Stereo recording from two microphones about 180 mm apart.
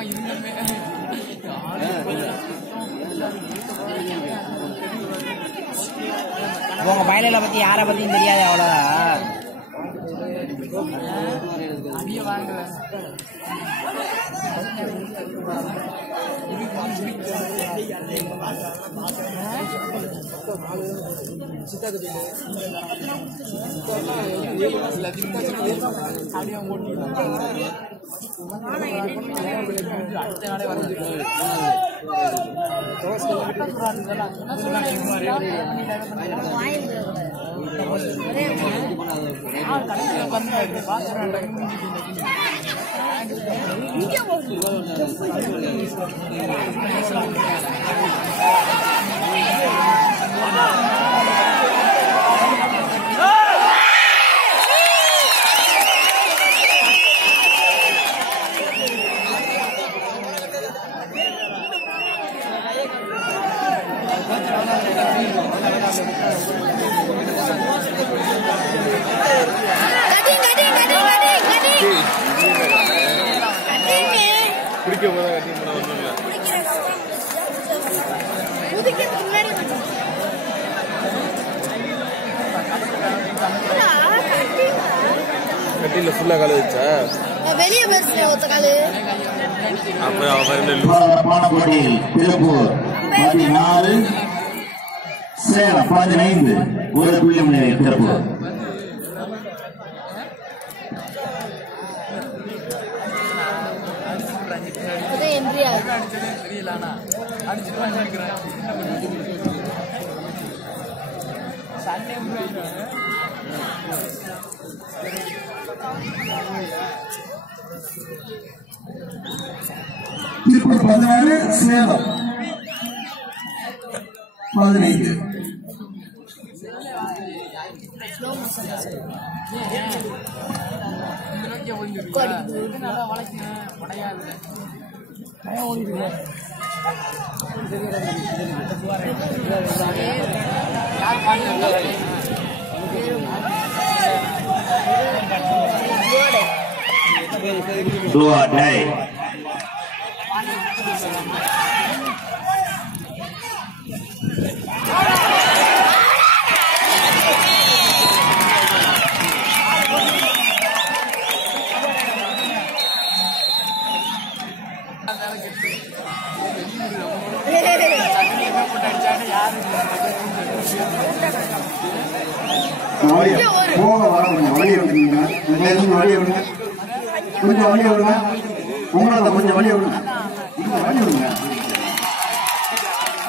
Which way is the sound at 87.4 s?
45° right (ahead or behind).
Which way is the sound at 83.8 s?
45° right (ahead or behind).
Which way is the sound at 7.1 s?
45° left (ahead or behind).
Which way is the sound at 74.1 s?
35° right (ahead or behind).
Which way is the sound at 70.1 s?
45° right (ahead or behind).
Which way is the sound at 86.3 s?
15° right (ahead or behind).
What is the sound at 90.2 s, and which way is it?
Speech, centre (ahead or behind).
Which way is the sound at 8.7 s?
40° left (ahead or behind).